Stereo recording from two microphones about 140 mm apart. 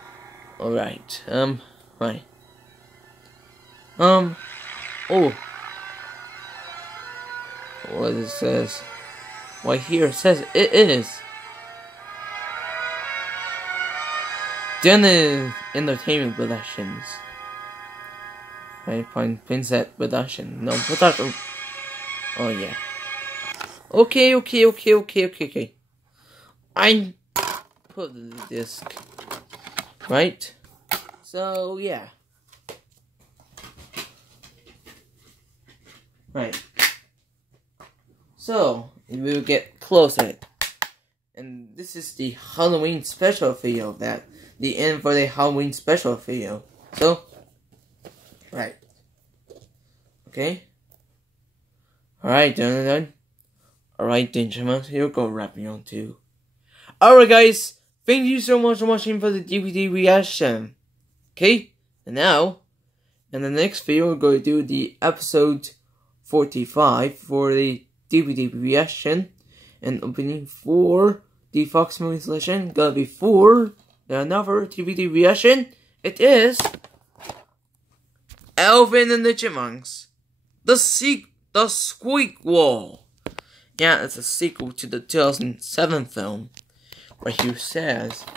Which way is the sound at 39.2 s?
20° right (ahead or behind).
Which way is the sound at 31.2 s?
30° right (ahead or behind).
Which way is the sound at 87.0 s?
5° right (ahead or behind).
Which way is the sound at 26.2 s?
5° right (ahead or behind).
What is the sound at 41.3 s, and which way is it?
Speech, 20° right (ahead or behind).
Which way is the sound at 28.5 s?
5° right (ahead or behind).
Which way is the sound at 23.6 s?
10° right (ahead or behind).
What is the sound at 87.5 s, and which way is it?
Speech, 5° right (ahead or behind).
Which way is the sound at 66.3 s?
20° right (ahead or behind).